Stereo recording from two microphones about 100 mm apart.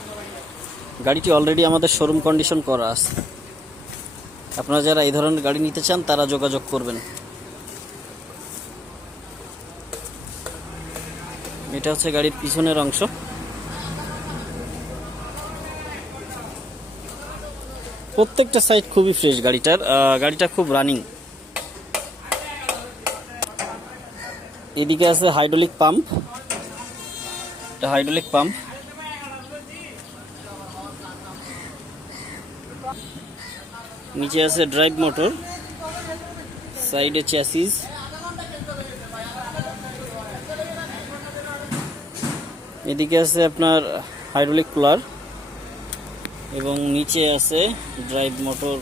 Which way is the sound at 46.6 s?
90° right.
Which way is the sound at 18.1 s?
75° right (ahead or behind).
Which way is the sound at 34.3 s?
85° right.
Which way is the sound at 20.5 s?
15° left (ahead or behind).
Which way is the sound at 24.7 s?
55° right (ahead or behind).